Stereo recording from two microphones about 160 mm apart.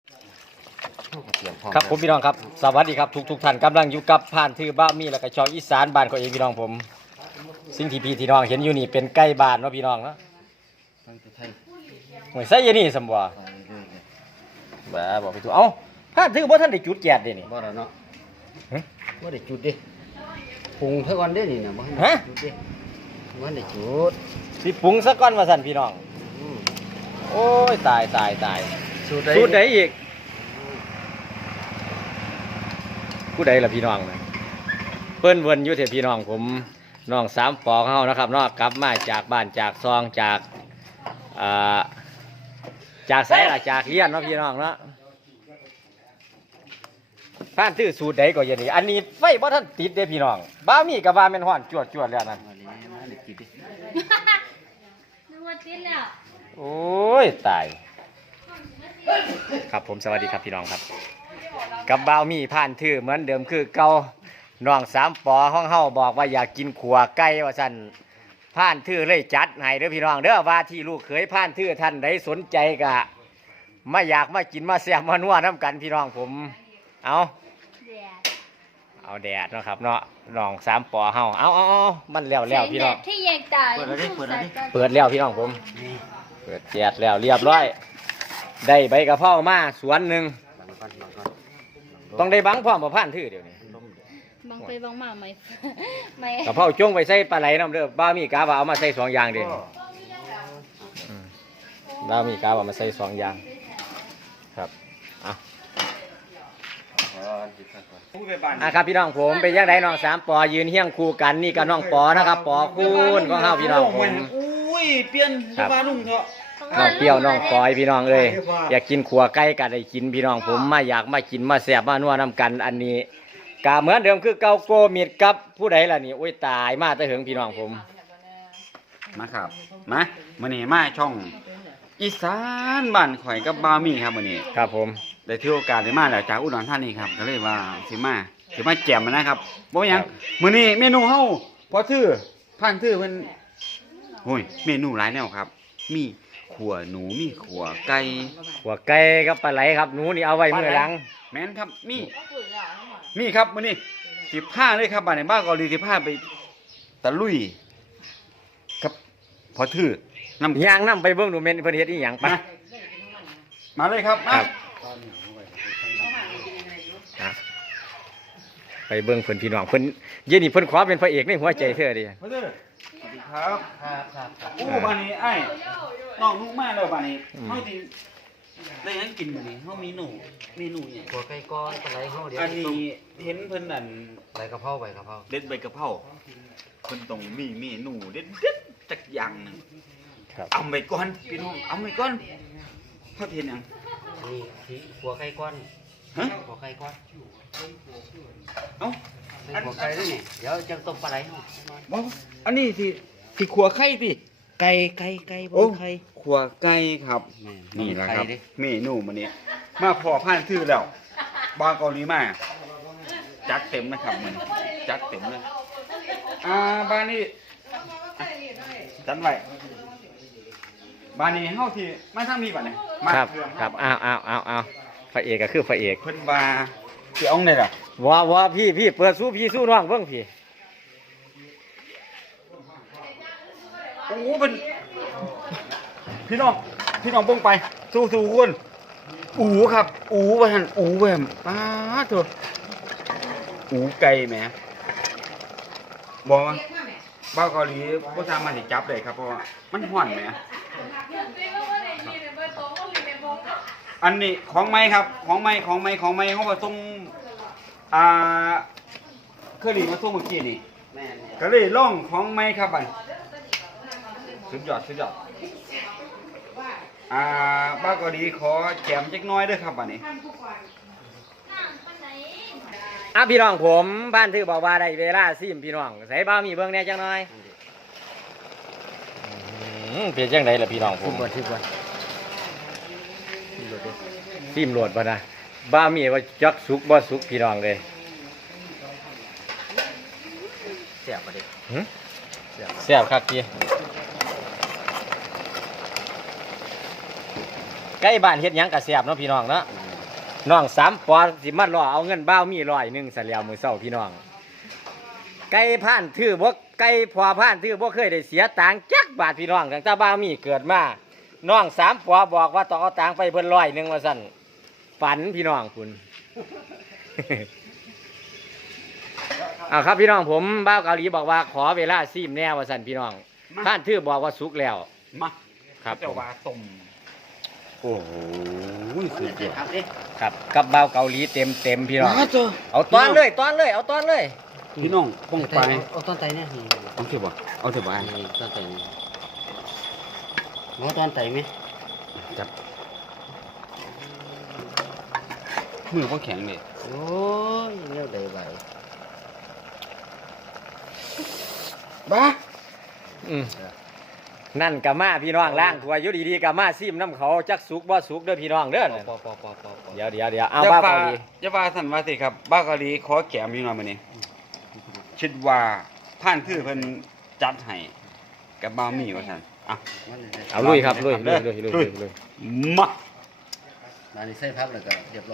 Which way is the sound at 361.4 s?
Centre (ahead or behind).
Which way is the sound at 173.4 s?
15° left (ahead or behind).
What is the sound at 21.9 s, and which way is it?
Speech, 5° left (ahead or behind).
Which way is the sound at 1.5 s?
Centre (ahead or behind).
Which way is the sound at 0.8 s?
20° left (ahead or behind).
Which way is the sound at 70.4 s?
Centre (ahead or behind).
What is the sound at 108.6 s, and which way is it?
Speech, centre (ahead or behind).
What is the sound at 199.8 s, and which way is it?
Speech, centre (ahead or behind).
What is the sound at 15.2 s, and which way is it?
A man's voice, 20° left (ahead or behind).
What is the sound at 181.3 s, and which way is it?
A man's voice, 5° left (ahead or behind).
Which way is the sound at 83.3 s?
25° left (ahead or behind).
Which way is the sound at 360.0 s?
10° right (ahead or behind).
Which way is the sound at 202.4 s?
20° left (ahead or behind).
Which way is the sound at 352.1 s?
30° right (ahead or behind).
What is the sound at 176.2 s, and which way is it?
Speech, 5° left (ahead or behind).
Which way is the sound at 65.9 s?
15° left (ahead or behind).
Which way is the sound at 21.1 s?
40° left (ahead or behind).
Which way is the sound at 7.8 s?
5° left (ahead or behind).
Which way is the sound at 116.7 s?
10° right (ahead or behind).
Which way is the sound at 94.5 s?
45° left (ahead or behind).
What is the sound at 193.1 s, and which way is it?
Speech, centre (ahead or behind).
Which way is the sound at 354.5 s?
10° right (ahead or behind).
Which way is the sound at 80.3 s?
15° right (ahead or behind).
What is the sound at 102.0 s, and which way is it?
Speech, 25° right (ahead or behind).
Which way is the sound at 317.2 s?
15° right (ahead or behind).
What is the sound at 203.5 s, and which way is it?
Speech, 35° left (ahead or behind).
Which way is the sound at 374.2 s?
55° left (ahead or behind).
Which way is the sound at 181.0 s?
15° right (ahead or behind).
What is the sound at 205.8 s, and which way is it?
Speech, 45° left (ahead or behind).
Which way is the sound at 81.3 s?
60° right (ahead or behind).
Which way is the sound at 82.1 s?
20° right (ahead or behind).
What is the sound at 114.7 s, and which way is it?
Speech, 65° left (ahead or behind).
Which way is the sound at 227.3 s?
25° left (ahead or behind).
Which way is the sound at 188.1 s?
Centre (ahead or behind).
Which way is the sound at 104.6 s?
15° right (ahead or behind).